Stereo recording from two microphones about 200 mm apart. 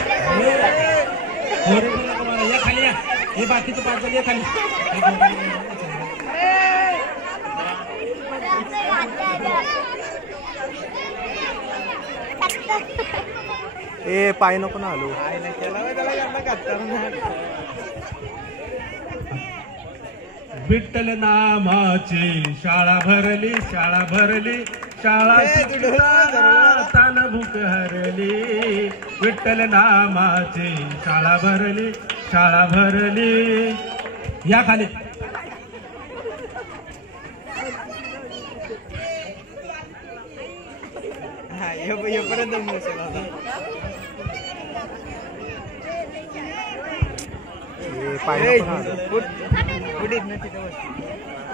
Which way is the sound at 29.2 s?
50° right (ahead or behind).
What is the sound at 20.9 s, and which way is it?
Music, 45° right (ahead or behind).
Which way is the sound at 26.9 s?
50° right (ahead or behind).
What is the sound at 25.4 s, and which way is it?
A man's voice, 40° left (ahead or behind).